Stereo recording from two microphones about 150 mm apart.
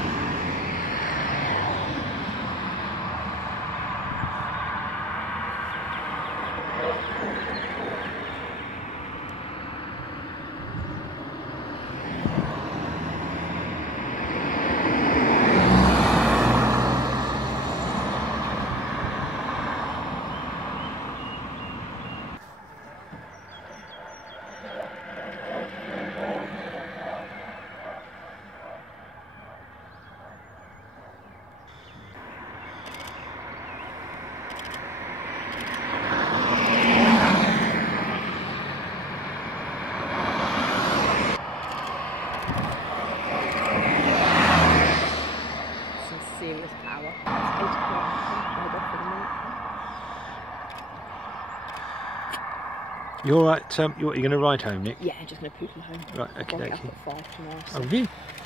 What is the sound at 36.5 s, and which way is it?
Vehicle, 55° right (ahead or behind).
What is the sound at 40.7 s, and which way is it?
Vehicle, 25° left (ahead or behind).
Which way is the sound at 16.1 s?
Centre (ahead or behind).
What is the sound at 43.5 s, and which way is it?
Vehicle, 65° right (ahead or behind).